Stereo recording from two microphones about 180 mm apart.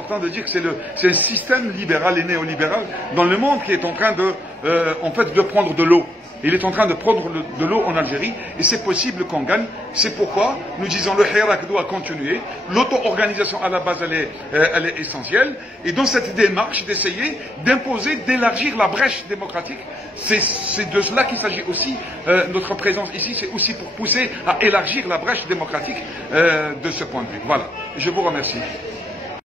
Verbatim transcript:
de dire que c'est le, c'est un système libéral et néolibéral dans le monde qui est en train de, euh, en fait, de prendre de l'eau. Il est en train de prendre le, de l'eau en Algérie et c'est possible qu'on gagne. C'est pourquoi nous disons le Hirak doit continuer. L'auto-organisation à la base elle est, euh, elle est essentielle. Et dans cette démarche d'essayer d'imposer, d'élargir la brèche démocratique, c'est de cela qu'il s'agit aussi. Euh, notre présence ici, c'est aussi pour pousser à élargir la brèche démocratique euh, de ce point de vue. Voilà. Je vous remercie.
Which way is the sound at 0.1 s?
10° right (ahead or behind).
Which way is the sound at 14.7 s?
10° right (ahead or behind).